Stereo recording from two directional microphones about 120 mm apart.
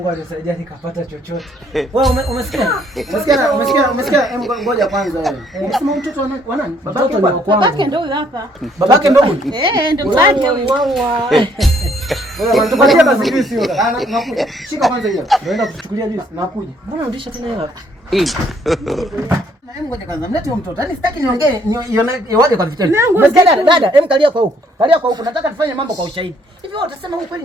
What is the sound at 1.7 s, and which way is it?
Speech, centre (ahead or behind).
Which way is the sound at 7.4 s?
40° right (ahead or behind).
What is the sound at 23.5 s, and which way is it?
A woman's voice, 45° right (ahead or behind).